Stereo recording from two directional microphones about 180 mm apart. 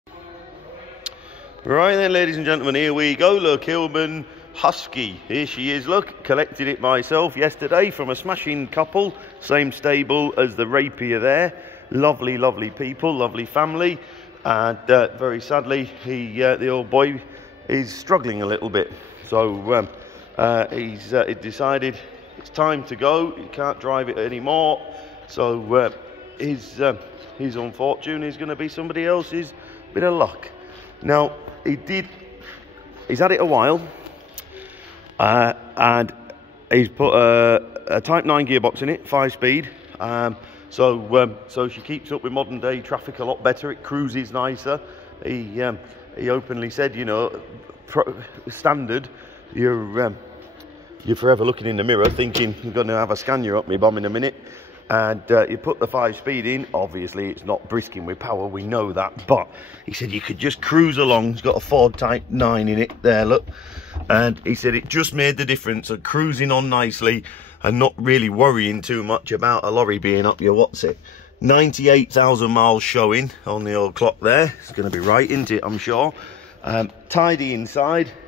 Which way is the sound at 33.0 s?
15° right (ahead or behind).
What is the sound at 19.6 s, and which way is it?
A man's voice, 15° right (ahead or behind).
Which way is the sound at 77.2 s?
20° left (ahead or behind).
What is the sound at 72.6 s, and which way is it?
Speech, 5° left (ahead or behind).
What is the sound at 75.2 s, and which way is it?
Speech, 5° left (ahead or behind).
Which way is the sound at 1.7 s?
5° right (ahead or behind).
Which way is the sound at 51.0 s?
25° right (ahead or behind).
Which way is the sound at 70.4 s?
45° left (ahead or behind).